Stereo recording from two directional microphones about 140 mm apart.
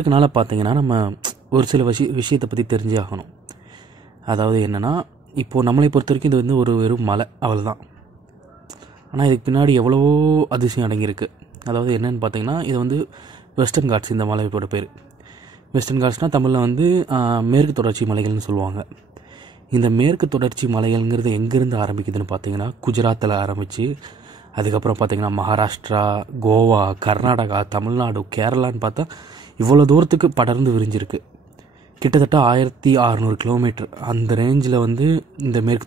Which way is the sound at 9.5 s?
30° right (ahead or behind).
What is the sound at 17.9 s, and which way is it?
Speech, 30° right (ahead or behind).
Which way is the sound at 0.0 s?
40° right (ahead or behind).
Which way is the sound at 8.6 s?
30° right (ahead or behind).